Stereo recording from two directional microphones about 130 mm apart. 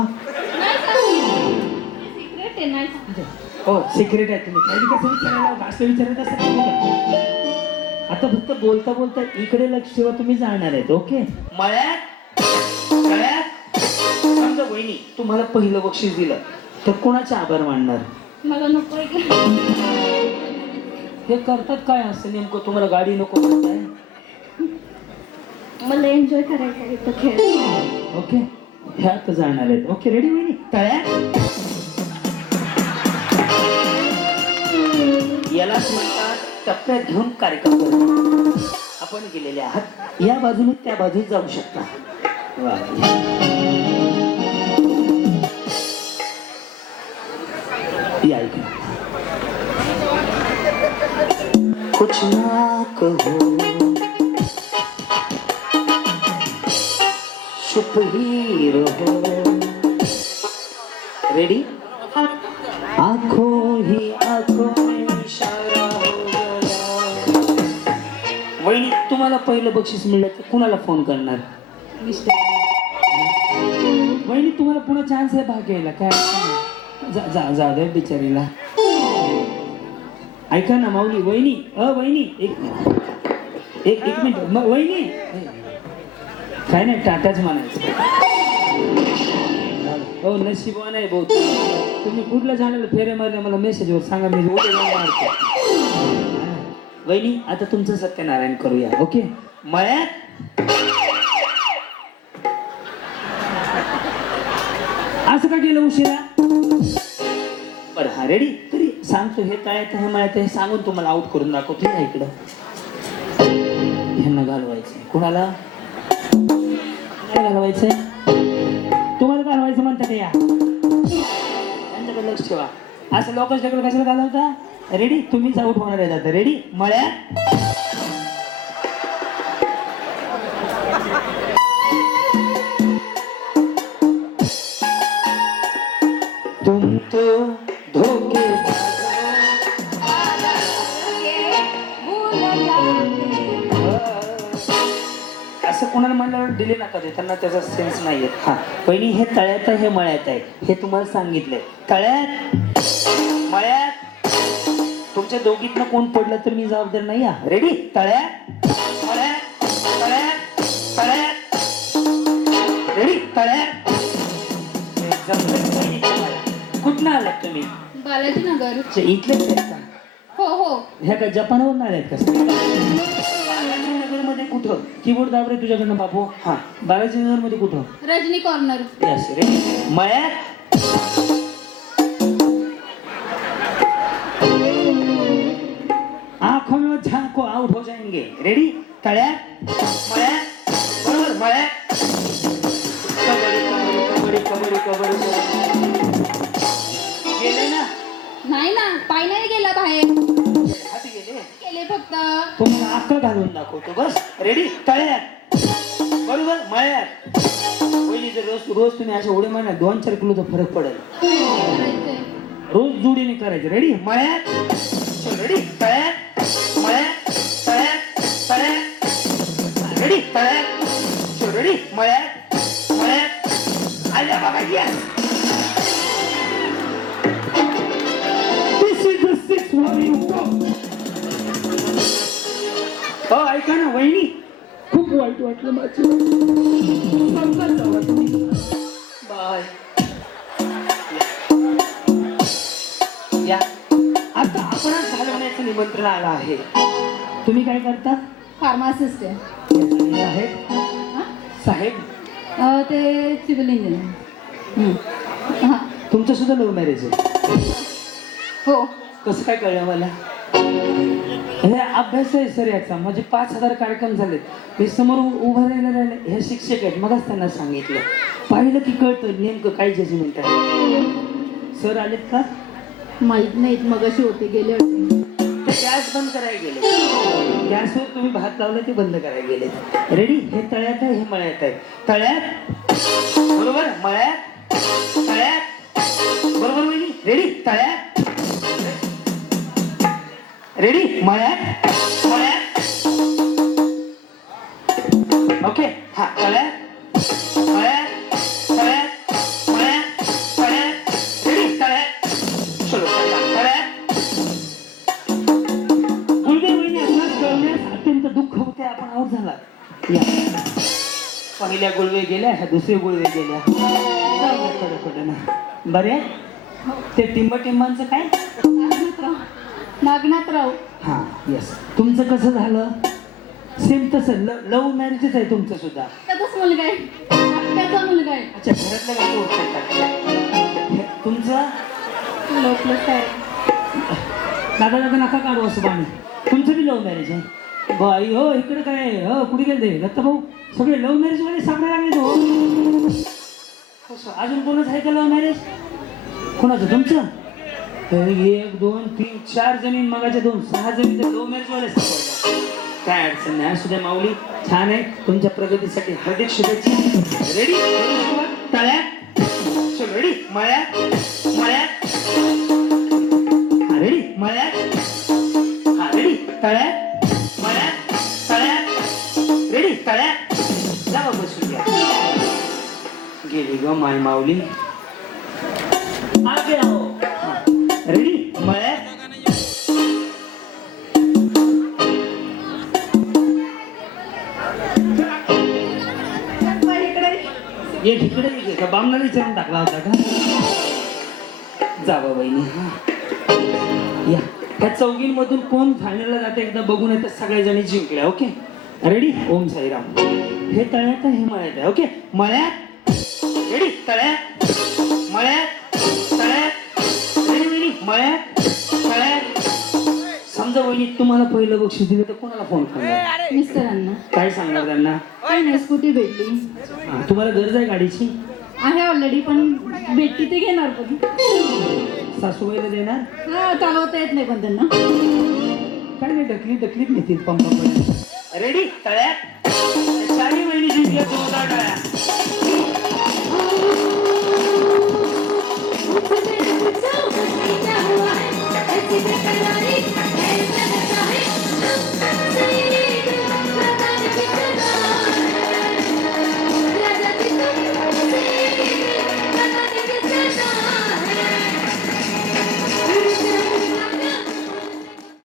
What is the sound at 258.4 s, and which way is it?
Music, 25° left (ahead or behind).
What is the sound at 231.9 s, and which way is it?
Music, 40° left (ahead or behind).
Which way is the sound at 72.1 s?
35° right (ahead or behind).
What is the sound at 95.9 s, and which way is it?
Music, 35° right (ahead or behind).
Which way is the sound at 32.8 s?
20° left (ahead or behind).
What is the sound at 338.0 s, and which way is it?
Speech, 35° right (ahead or behind).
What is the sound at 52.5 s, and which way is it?
Music, 40° left (ahead or behind).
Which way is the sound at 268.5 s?
35° right (ahead or behind).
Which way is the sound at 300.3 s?
20° left (ahead or behind).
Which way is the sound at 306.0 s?
35° right (ahead or behind).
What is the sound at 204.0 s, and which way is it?
Speech, 20° left (ahead or behind).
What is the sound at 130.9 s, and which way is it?
Chatter, 20° right (ahead or behind).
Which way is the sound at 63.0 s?
35° right (ahead or behind).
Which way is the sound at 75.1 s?
35° right (ahead or behind).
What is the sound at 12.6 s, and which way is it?
Music, 30° left (ahead or behind).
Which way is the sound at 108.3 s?
35° right (ahead or behind).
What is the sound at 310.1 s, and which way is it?
Music, 35° right (ahead or behind).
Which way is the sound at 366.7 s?
35° right (ahead or behind).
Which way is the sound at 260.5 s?
35° right (ahead or behind).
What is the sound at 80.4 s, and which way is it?
A woman's voice, 35° right (ahead or behind).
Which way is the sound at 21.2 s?
35° right (ahead or behind).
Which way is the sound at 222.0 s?
35° right (ahead or behind).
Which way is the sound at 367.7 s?
20° left (ahead or behind).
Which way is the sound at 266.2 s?
35° right (ahead or behind).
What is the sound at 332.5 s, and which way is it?
Speech, 35° right (ahead or behind).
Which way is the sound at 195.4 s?
35° right (ahead or behind).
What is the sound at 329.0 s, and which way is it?
Music, 25° left (ahead or behind).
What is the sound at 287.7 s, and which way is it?
Music, 35° right (ahead or behind).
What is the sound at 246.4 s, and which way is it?
Speech, 35° right (ahead or behind).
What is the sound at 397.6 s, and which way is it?
Speech, 35° right (ahead or behind).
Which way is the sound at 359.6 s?
30° left (ahead or behind).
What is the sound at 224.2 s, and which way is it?
Music, 25° left (ahead or behind).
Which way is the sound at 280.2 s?
35° right (ahead or behind).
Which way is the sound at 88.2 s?
35° right (ahead or behind).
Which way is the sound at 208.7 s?
30° left (ahead or behind).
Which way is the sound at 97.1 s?
35° right (ahead or behind).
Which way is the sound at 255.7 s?
35° right (ahead or behind).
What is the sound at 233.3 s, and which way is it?
Speech, 25° left (ahead or behind).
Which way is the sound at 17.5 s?
35° right (ahead or behind).